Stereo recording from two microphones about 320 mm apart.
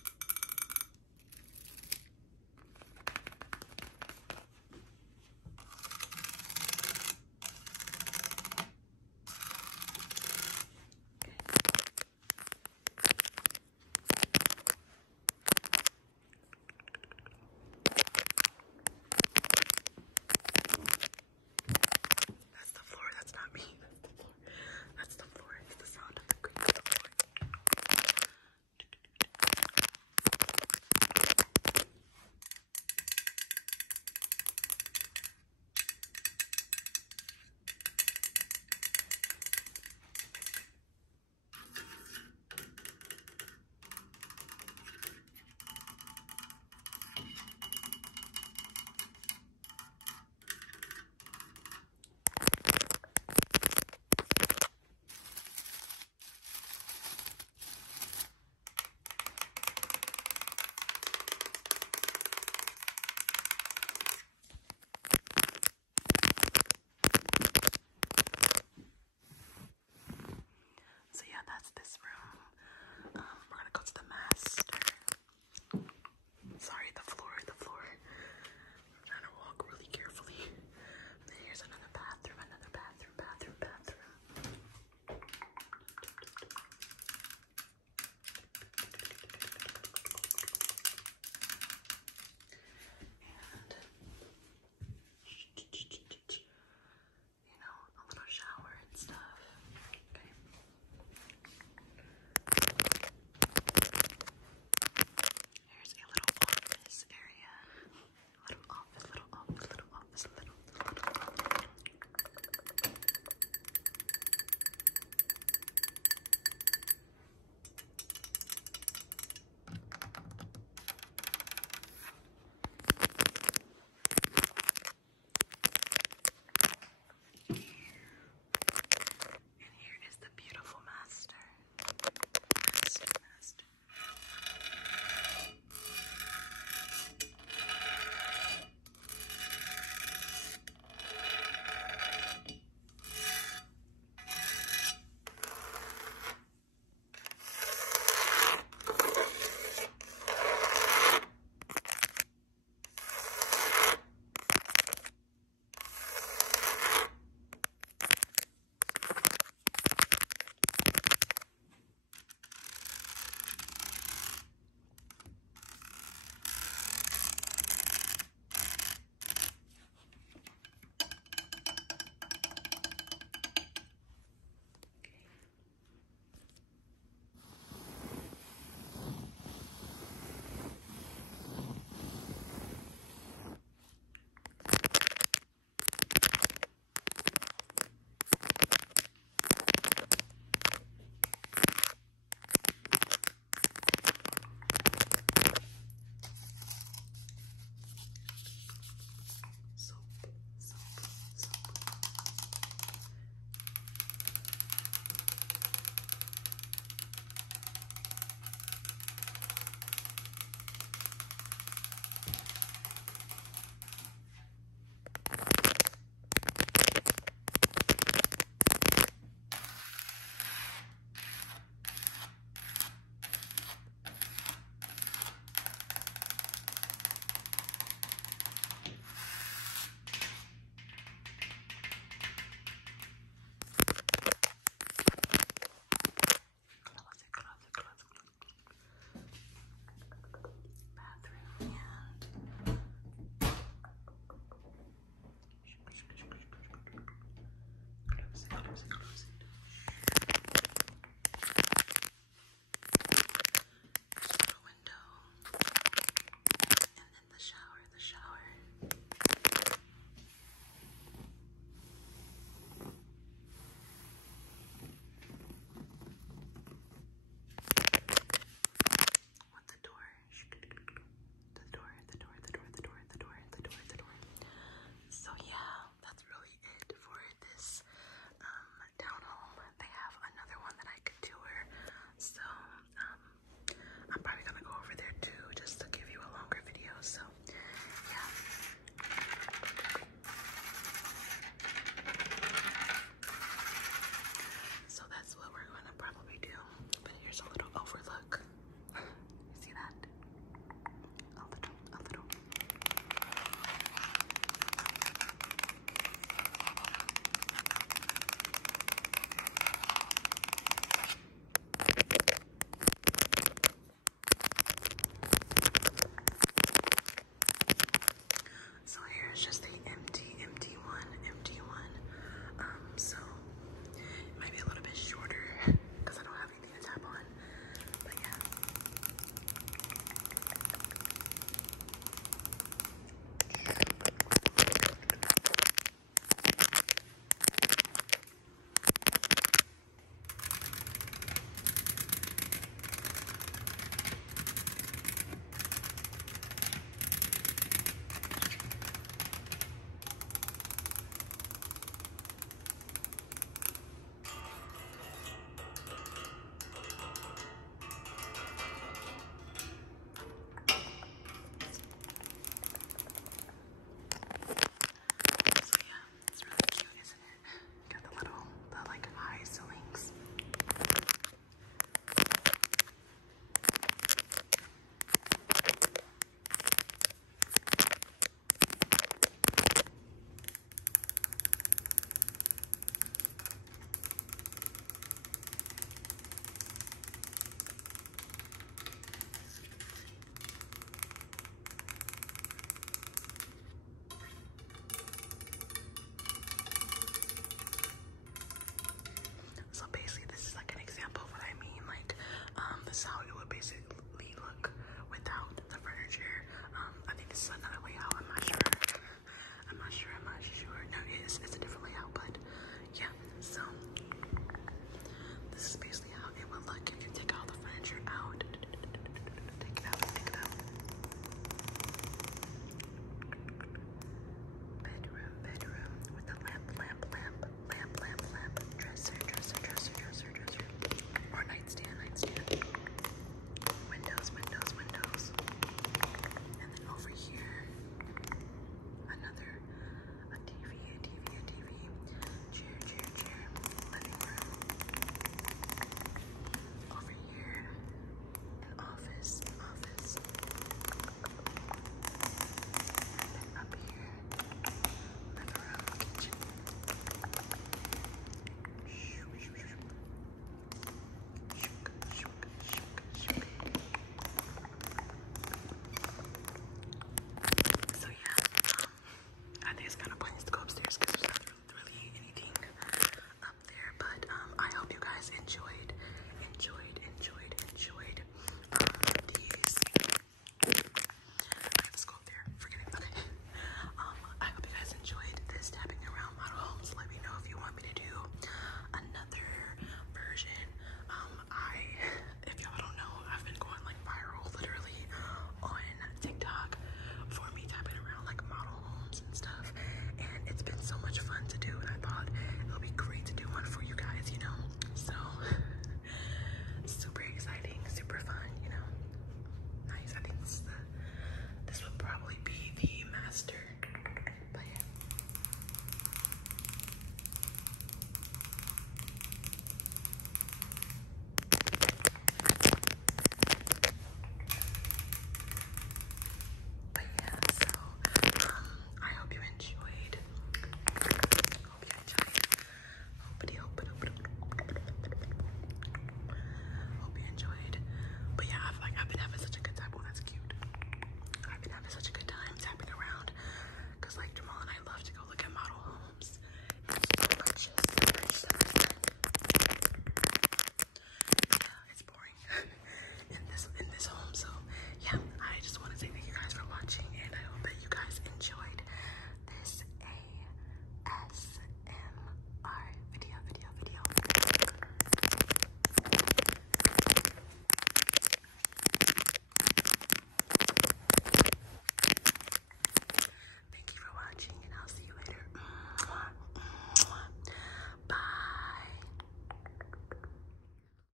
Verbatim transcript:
That's the floor, that's not me. That's the floor. That's the floor. It's the sound of the creak of the floor. So yeah, that's this room. Um, we're gonna go to the master. Sorry, the floor, the floor. I'm trying to walk really carefully. Then here's another bathroom, another bathroom, bathroom, bathroom. And you know, a little shower and stuff. Okay. Here's a little office area. Little office, little office, little office, little, little office. And here is the beautiful master. Master, master. You see that? A little, a little. So here's just the empty, empty one, empty one. Um, so it might be a little bit shorter because I don't have anything to tap on. But yeah. This is how it would basically look without the furniture. Um, I think this is another layout. I'm not sure. I'm not sure. I'm not sure. No, it is. It's a different layout, but yeah. So this is basically how it would look if you take all the furniture out. Take it out. Take it out. Bedroom, bedroom with the lamp, lamp, lamp, lamp, lamp, lamp. Dresser, dresser, dresser, dresser, dresser, or nightstand, nightstand. Windows, windows, windows. And then over here, another, a T V, a T V, a T V. Chair, chair, chair. Living room. Over here, an office, office. And up here, living room, kitchen. So yeah, um, I think it's kind of pointless to go upstairs because there's not really anything up there. But um, I hope you guys enjoyed, enjoyed, enjoyed, enjoyed um, these. Let's go up there. Forget it. Okay. Um, I hope you guys enjoyed this tapping around model homes. Let me know if you want me to do another version. Um, I, if y'all don't know, I've been going like viral literally on TikTok for me tapping around like model homes and stuff, and it's been so much fun to do, and I thought it would be great to do one for you guys, you know. So super exciting, super fun, you know. Nice. I think this is the this would probably be the master, but yeah. But yeah, so um, I hope you enjoyed. Hope you enjoyed. Hope you, hope, hope, hope you enjoyed. But yeah, I've like I've been having such a good time. Oh, that's cute. I've been having such a good time tapping around because like Jamal and I love to go look at model homes. It's so much, so much, so much fun. Yeah, it's boring in this in this home. So yeah, I just want to say thank you guys for watching, and I hope that you guys enjoyed this A S M R video, video, video. Thank you for watching, and I'll see you later. Bye.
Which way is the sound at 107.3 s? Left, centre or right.
Centre.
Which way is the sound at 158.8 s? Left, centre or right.
Left.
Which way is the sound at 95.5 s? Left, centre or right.
Left.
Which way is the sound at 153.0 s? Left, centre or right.
Centre.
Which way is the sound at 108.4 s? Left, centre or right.
Centre.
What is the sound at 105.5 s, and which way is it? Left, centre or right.
Whispering, centre.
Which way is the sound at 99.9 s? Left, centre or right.
Centre.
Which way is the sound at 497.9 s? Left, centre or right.
Centre.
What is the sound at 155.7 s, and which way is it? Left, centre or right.
Rub, centre.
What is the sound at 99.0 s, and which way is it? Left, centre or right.
Whispering, centre.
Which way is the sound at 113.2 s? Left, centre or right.
Centre.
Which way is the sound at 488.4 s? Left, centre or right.
Centre.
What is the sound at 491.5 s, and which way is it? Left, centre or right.
Whispering, centre.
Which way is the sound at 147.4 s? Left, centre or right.
Centre.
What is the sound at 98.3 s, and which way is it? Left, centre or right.
Whispering, centre.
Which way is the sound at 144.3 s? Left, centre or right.
Centre.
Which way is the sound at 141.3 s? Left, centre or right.
Centre.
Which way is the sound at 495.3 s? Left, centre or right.
Centre.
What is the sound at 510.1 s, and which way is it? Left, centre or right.
Whispering, centre.